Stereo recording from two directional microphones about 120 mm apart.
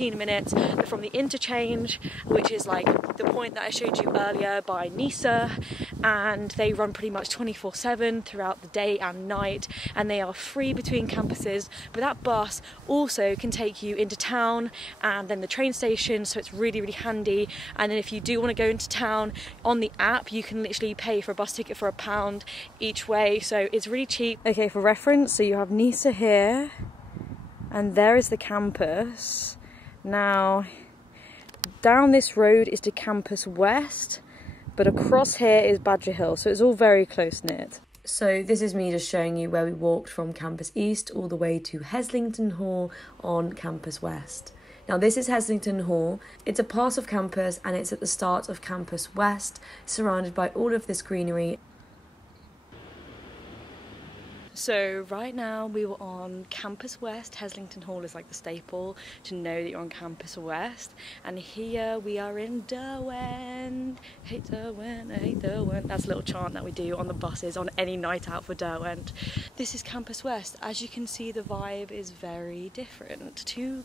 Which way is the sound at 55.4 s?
Centre (ahead or behind).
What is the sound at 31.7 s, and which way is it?
Speech, 15° left (ahead or behind).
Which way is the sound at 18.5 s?
Centre (ahead or behind).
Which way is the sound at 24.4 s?
15° left (ahead or behind).